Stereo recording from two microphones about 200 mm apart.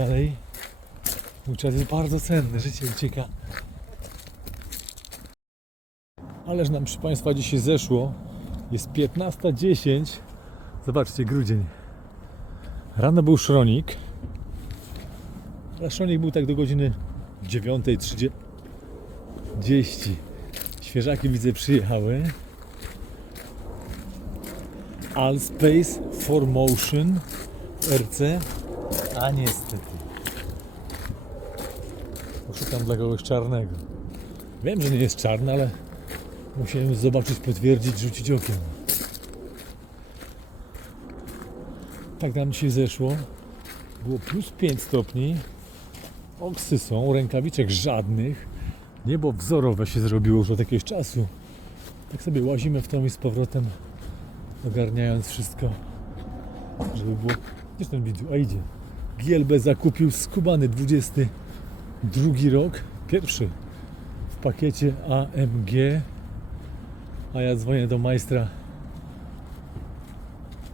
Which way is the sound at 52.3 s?
50° right (ahead or behind).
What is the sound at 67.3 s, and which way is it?
Speech, 45° right (ahead or behind).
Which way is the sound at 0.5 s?
55° left (ahead or behind).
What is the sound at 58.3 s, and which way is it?
Speech, 45° right (ahead or behind).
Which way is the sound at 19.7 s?
60° right (ahead or behind).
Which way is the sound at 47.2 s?
35° right (ahead or behind).